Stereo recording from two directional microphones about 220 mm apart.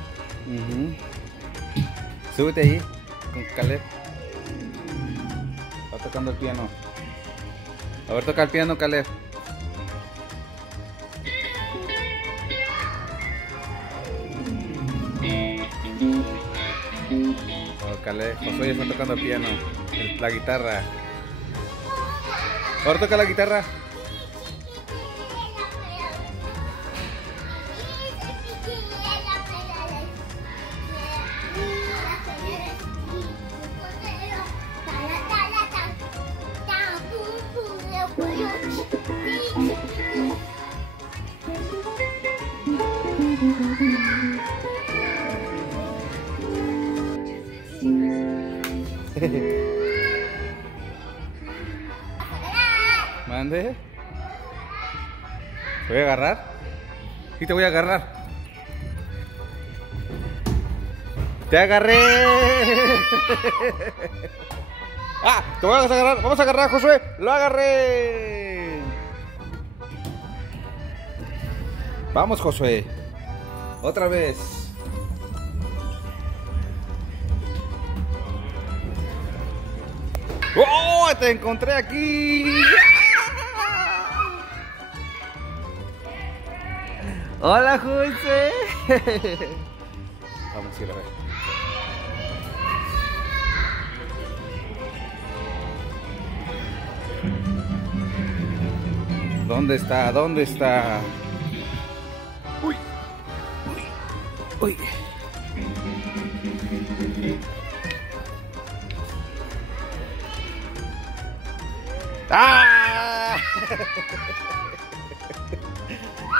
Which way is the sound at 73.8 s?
30° right (ahead or behind).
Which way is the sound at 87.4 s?
5° right (ahead or behind).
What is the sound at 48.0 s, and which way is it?
Music, centre (ahead or behind).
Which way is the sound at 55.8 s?
10° right (ahead or behind).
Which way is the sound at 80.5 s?
Centre (ahead or behind).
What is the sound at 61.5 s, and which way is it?
Speech, centre (ahead or behind).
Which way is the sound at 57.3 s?
10° right (ahead or behind).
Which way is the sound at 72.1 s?
20° right (ahead or behind).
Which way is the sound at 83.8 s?
10° right (ahead or behind).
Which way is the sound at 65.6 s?
5° right (ahead or behind).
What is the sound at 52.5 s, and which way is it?
Children playing, 10° right (ahead or behind).